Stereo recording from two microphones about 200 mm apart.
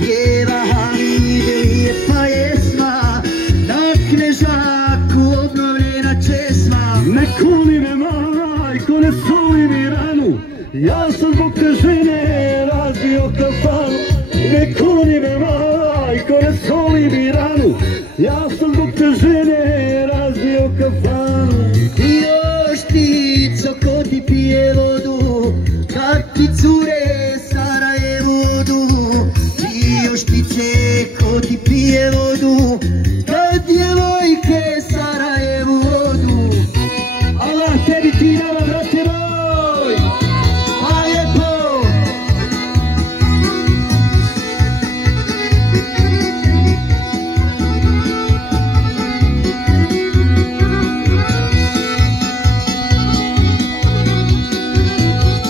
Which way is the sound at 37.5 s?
40° left (ahead or behind).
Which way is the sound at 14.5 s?
50° left (ahead or behind).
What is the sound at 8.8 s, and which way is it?
Music, 55° left (ahead or behind).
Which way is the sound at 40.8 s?
20° left (ahead or behind).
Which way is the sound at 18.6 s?
50° left (ahead or behind).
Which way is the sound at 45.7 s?
15° left (ahead or behind).